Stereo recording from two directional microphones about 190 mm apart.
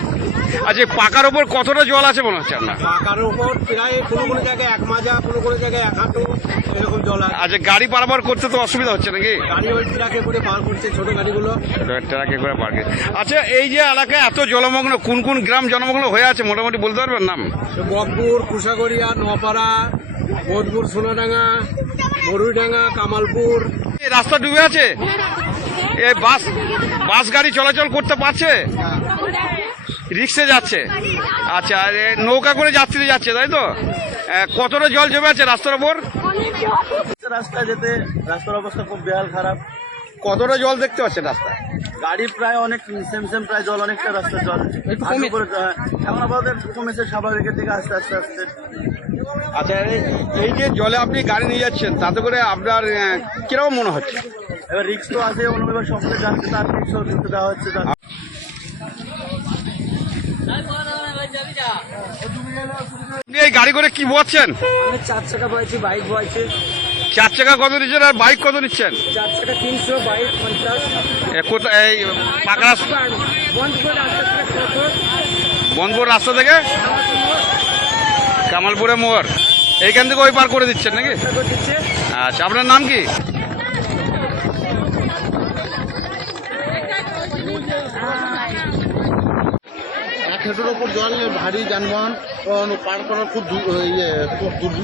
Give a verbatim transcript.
আচ্ছা, পাকার উপর কতটা জল আছে মনে হচ্ছে আপনার? পাকার উপর প্রায় কোনো কোনো জায়গায় এক মাজা, কোনো কোনো জায়গায় এক হাঁটু এরকম জল আছে। আচ্ছা, গাড়ি পারাপার করতে তো অসুবিধা হচ্ছে নাকি? গাড়ি ওই ট্রাকে করে পার করছে, ছোট গাড়িগুলো ট্রাকে করে পার করছে। আচ্ছা, এই যে এলাকায় এত জলমগ্ন, কোন কোন গ্রাম জলমগ্ন হয়ে আছে মোটামুটি বলতে পারবেন নাম? বকপুর, কুশাগড়িয়া, নপাড়া, বোধপুর, সোনাডাঙ্গা, বরুইডাঙ্গা, কামালপুর। রাস্তা ডুবে আছে, এই বাস বাস গাড়ি চলাচল করতে পারছে, রিক্সে যাচ্ছে। আচ্ছা, নৌকা করে যাত্রী যাচ্ছে, তাই তো? কতটা জল জমে আছে রাস্তার ওপর? রাস্তা যেতে রাস্তার অবস্থা খুব বেহাল খারাপ। কতটা জল দেখতে পাচ্ছেন রাস্তায়? গাড়ি প্রায় অনেক সেম সেম প্রায় জল, অনেকটা রাস্তার জল এখন আমাদের কমেছে স্বাভাবিকের দিকে আস্তে আস্তে আস্তে। আচ্ছা, এই যে জলে আপনি গাড়ি নিয়ে যাচ্ছেন, তাতে করে আপনার কিরকম মনে হচ্ছে? এবার রিক্স তো আছে, এবার সকলে যাচ্ছে, তার রিক্সও দিতে দেওয়া হচ্ছে। এই গাড়ি করে কি বলছেন? আমি চার চাকা বয়েছি, বাইক বয়েছি। চার চাকা কত নিচ্ছেন আর বাইক কত নিচ্ছেন? চার চাকা তিনশো, বাইক পঞ্চাশ। কোথায়? পাকড়া বনপুর রাস্তা থেকে কামালপুরে মোড়, এইখান থেকে ওই পার করে দিচ্ছেন নাকি? আচ্ছা, আপনার নাম কি? এক হেঁটুর ওপর জল, ভারী যানবাহন পার করার খুব ইয়ে খুব দুর্বিষ।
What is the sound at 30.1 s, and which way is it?
Speech, 15° right (ahead or behind).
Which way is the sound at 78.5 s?
10° right (ahead or behind).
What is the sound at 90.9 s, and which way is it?
Speech, 30° right (ahead or behind).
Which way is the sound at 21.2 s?
25° right (ahead or behind).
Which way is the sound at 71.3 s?
10° right (ahead or behind).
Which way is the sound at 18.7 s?
25° right (ahead or behind).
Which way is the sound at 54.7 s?
10° right (ahead or behind).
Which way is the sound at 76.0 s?
5° right (ahead or behind).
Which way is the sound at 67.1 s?
5° right (ahead or behind).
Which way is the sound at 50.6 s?
Centre (ahead or behind).